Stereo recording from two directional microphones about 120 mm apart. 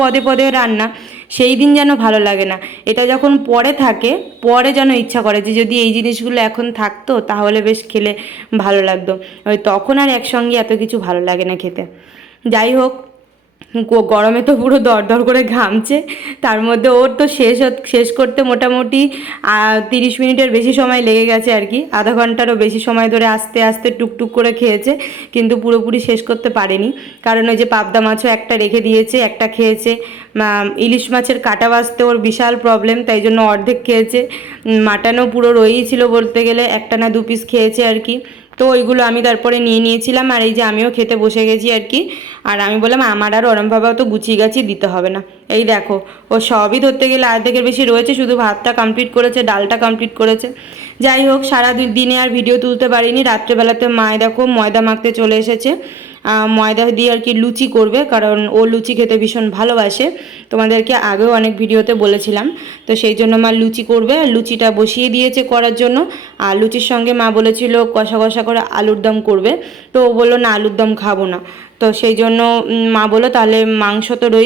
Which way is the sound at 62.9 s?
30° right (ahead or behind).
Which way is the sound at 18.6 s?
5° right (ahead or behind).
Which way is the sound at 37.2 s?
25° right (ahead or behind).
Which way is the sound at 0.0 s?
15° right (ahead or behind).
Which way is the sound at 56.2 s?
35° right (ahead or behind).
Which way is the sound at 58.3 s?
20° right (ahead or behind).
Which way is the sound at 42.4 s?
40° right (ahead or behind).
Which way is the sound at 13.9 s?
15° right (ahead or behind).